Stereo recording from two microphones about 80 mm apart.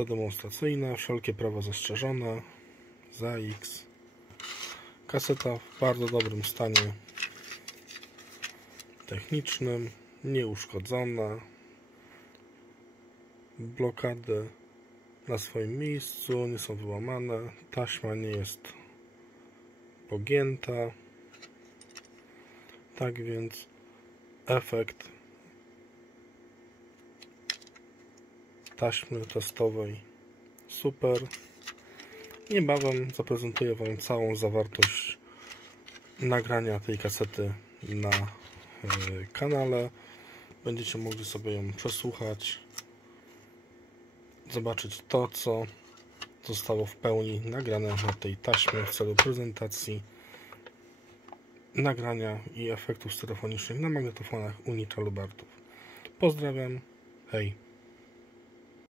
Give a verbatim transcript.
Demonstracyjna, wszelkie prawa zastrzeżone, za X. Kaseta w bardzo dobrym stanie technicznym, nieuszkodzona, blokady na swoim miejscu, nie są wyłamane, taśma nie jest pogięta, tak więc efekt taśmy testowej super. Niebawem zaprezentuję Wam całą zawartość nagrania tej kasety na kanale. Będziecie mogli sobie ją przesłuchać, zobaczyć to, co zostało w pełni nagrane na tej taśmie w celu prezentacji nagrania i efektów stereofonicznych na magnetofonach Unita Lubartów. Pozdrawiam, hej!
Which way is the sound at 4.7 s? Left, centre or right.
Left.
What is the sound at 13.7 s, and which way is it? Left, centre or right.
Speech, left.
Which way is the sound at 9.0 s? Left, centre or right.
Left.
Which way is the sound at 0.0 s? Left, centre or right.
Left.